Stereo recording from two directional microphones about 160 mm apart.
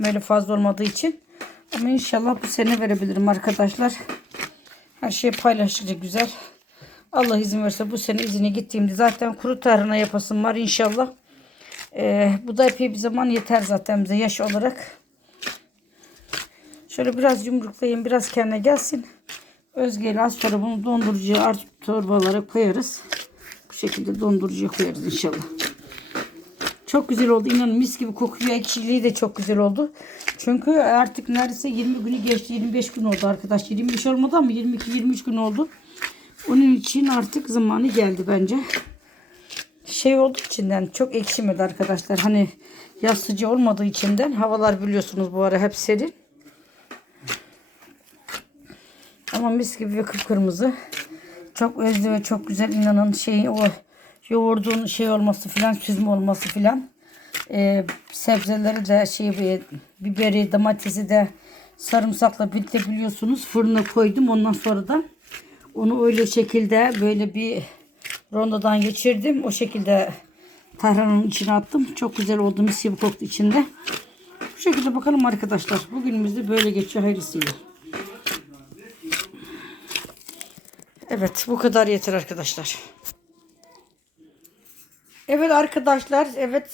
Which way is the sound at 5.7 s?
35° left (ahead or behind).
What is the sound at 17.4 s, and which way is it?
Speech, 15° left (ahead or behind).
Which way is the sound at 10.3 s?
Centre (ahead or behind).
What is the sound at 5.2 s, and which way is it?
Speech, 15° left (ahead or behind).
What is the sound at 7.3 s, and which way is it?
Speech, 40° left (ahead or behind).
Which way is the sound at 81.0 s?
5° left (ahead or behind).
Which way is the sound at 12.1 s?
Centre (ahead or behind).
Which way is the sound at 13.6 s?
15° left (ahead or behind).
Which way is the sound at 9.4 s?
30° left (ahead or behind).